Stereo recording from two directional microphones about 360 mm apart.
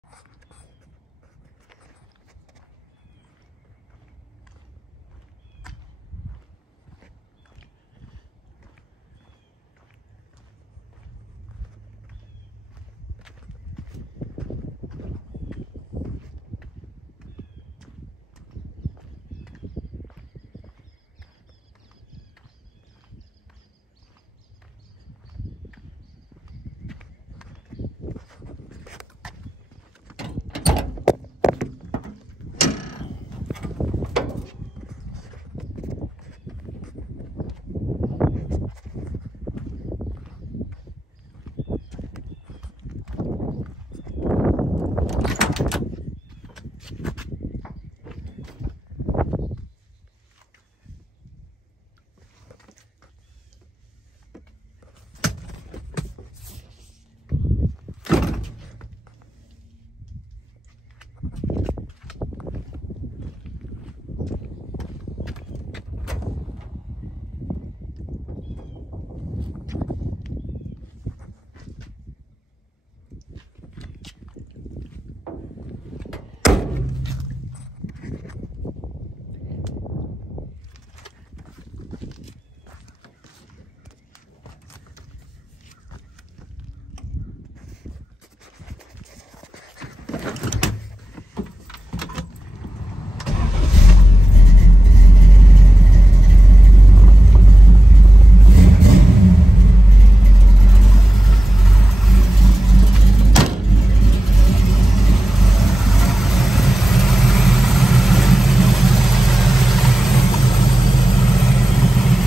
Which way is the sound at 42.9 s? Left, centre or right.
Centre.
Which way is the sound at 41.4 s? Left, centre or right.
Centre.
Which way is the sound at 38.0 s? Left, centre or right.
Centre.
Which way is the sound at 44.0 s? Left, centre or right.
Centre.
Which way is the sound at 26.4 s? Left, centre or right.
Centre.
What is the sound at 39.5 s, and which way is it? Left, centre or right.
Walk, centre.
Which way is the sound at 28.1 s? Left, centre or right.
Centre.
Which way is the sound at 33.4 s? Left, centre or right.
Centre.